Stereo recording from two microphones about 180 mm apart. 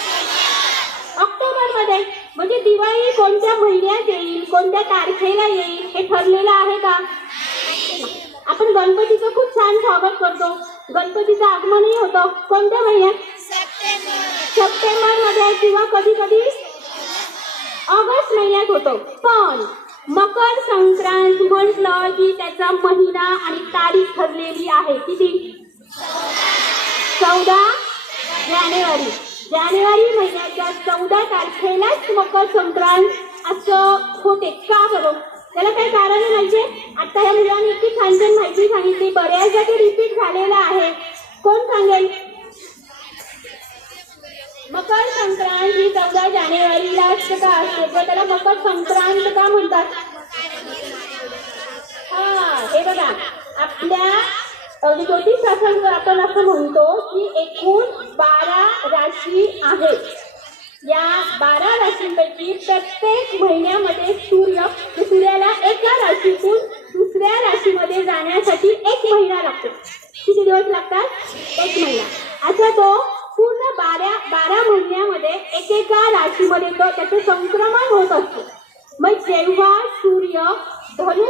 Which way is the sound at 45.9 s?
40° right (ahead or behind).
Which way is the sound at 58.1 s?
35° right (ahead or behind).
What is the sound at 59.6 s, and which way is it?
A woman's voice, 35° right (ahead or behind).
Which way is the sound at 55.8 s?
30° right (ahead or behind).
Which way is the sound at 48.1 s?
35° right (ahead or behind).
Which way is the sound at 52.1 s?
30° right (ahead or behind).